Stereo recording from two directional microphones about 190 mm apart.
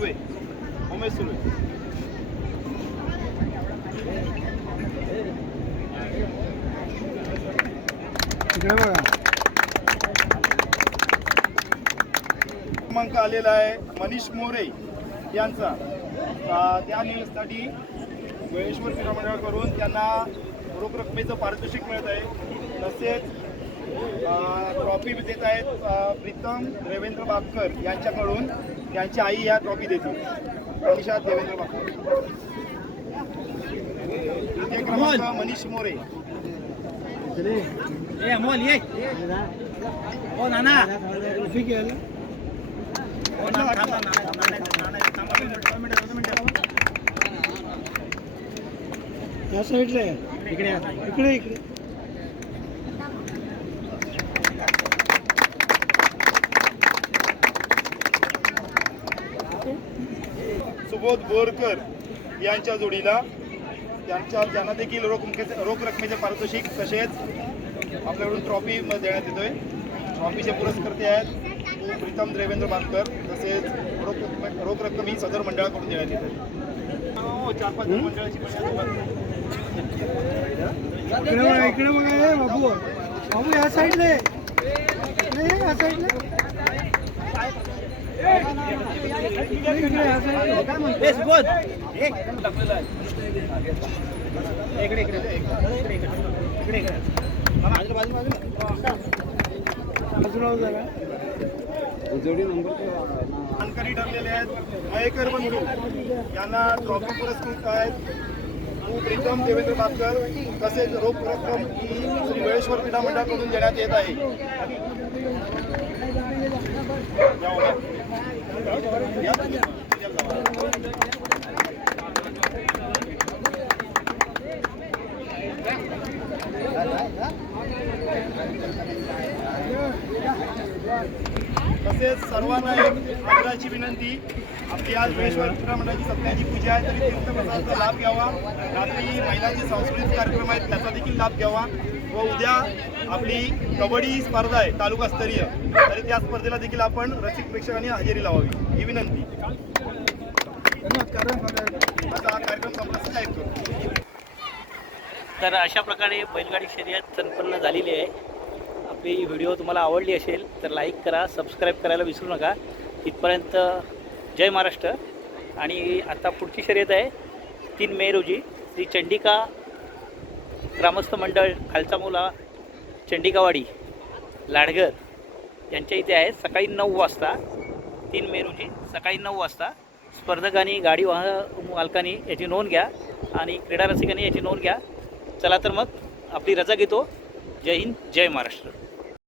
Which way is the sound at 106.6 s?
10° right (ahead or behind).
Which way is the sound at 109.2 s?
10° right (ahead or behind).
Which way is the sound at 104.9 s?
15° right (ahead or behind).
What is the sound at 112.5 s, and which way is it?
Speech, 10° right (ahead or behind).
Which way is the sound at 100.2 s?
65° right (ahead or behind).